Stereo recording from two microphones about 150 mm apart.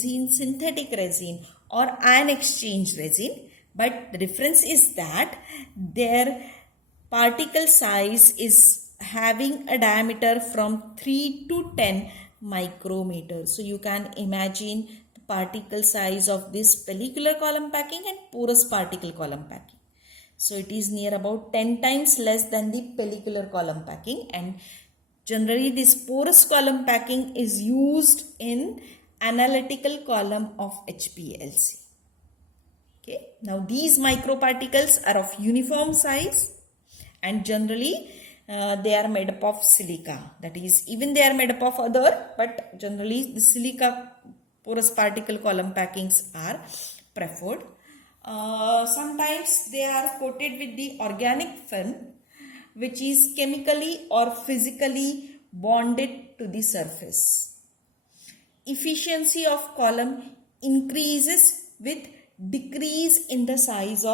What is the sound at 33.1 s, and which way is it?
A woman's voice, 55° left (ahead or behind).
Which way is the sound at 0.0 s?
55° left (ahead or behind).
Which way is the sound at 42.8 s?
40° left (ahead or behind).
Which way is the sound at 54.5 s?
60° left (ahead or behind).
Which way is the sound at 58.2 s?
60° left (ahead or behind).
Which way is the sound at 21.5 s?
40° left (ahead or behind).